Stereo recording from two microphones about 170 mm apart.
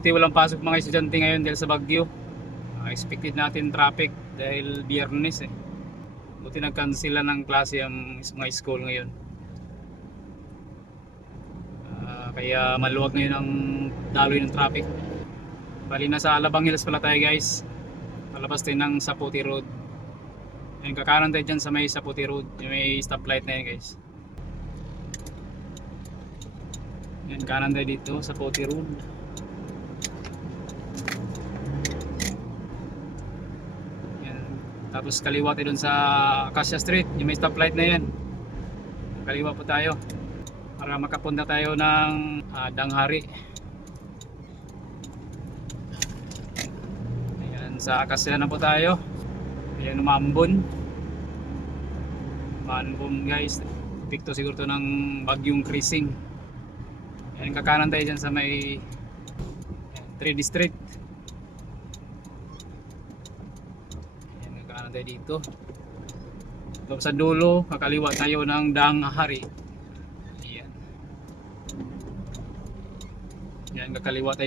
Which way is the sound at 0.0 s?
15° left (ahead or behind).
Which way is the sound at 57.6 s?
15° left (ahead or behind).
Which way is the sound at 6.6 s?
15° left (ahead or behind).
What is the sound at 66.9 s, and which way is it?
Speech, 15° left (ahead or behind).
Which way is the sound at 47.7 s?
10° left (ahead or behind).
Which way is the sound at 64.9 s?
15° left (ahead or behind).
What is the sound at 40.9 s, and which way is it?
Speech, 10° left (ahead or behind).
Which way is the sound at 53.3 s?
15° left (ahead or behind).